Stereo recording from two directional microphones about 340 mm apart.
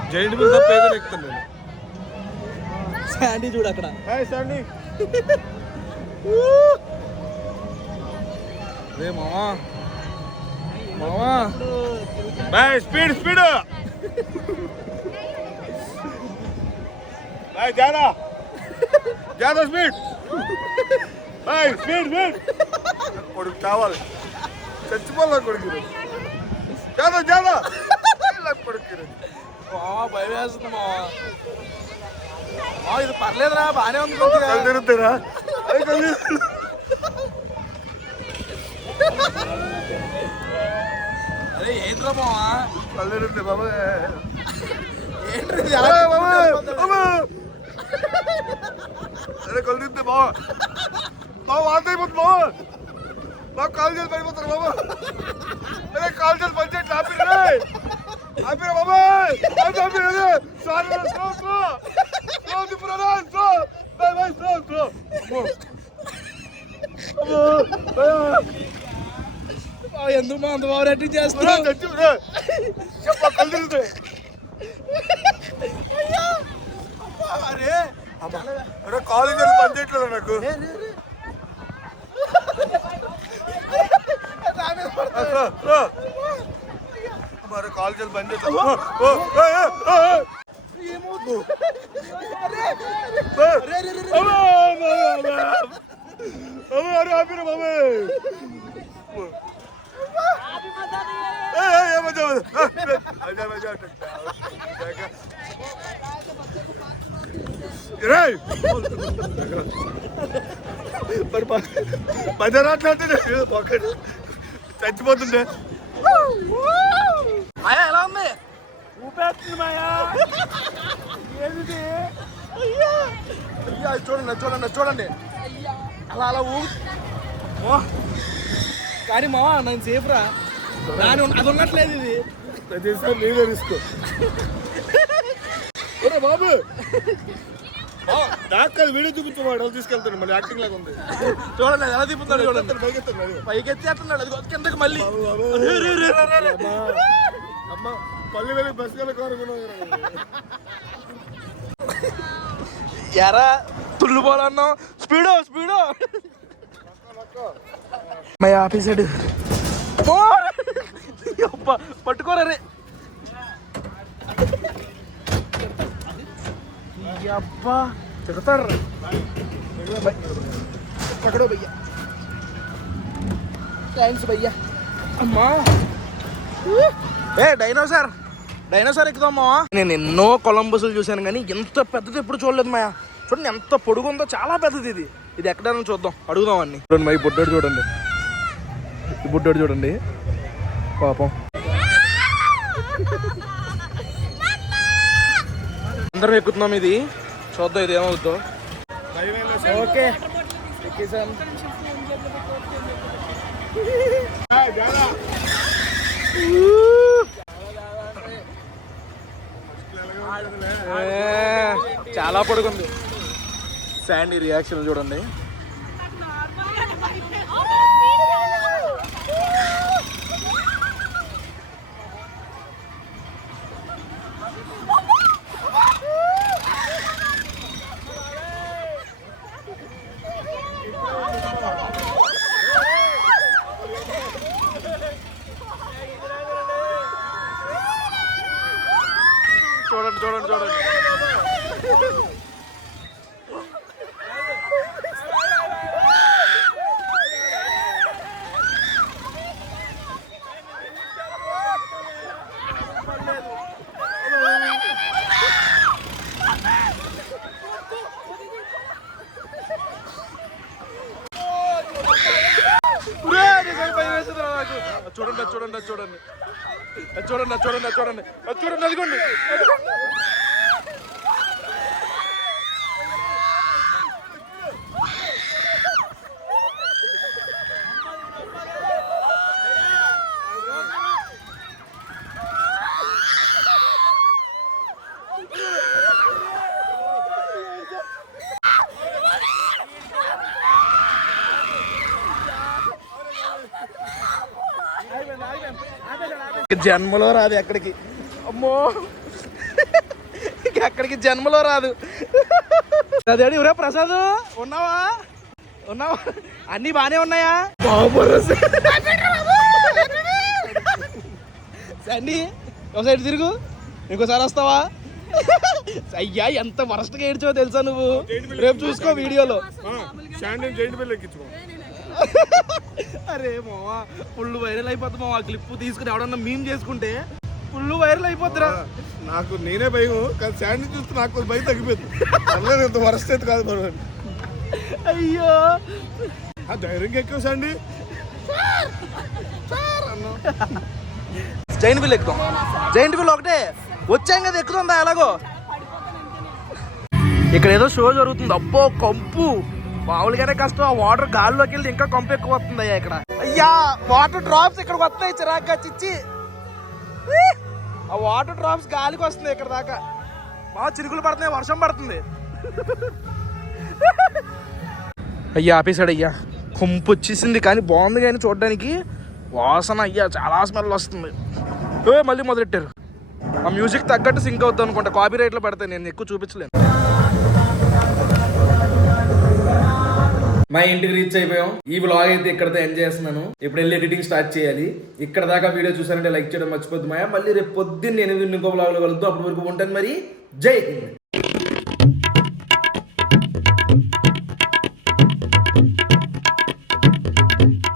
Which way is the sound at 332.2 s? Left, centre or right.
Centre.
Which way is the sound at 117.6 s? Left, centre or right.
Centre.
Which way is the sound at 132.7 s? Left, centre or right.
Centre.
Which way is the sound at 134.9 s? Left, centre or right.
Right.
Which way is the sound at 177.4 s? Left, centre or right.
Centre.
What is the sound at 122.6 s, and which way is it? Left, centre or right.
A man's voice, centre.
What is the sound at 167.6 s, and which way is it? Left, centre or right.
Speech, centre.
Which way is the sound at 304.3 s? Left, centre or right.
Centre.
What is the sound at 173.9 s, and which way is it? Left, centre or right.
Speech, centre.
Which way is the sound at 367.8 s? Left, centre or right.
Centre.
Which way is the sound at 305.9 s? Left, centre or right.
Centre.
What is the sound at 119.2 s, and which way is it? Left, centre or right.
Vehicle, centre.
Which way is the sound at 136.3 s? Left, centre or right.
Centre.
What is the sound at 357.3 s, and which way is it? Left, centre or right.
Music, centre.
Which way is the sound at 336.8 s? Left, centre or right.
Centre.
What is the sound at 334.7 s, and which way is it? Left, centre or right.
Speech, centre.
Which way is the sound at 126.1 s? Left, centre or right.
Centre.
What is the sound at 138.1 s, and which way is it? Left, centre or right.
A man's voice, right.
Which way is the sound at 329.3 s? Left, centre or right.
Centre.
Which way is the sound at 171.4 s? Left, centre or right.
Right.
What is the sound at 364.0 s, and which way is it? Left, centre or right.
Music, centre.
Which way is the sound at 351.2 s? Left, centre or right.
Centre.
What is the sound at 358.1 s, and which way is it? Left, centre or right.
Speech, centre.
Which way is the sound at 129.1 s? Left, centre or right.
Centre.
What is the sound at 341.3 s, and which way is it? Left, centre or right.
A man's voice, centre.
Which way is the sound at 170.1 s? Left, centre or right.
Centre.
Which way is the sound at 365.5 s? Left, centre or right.
Centre.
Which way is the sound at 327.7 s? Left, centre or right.
Centre.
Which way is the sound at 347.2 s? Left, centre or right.
Centre.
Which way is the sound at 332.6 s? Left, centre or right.
Centre.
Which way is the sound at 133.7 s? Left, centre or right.
Right.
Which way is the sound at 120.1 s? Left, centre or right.
Centre.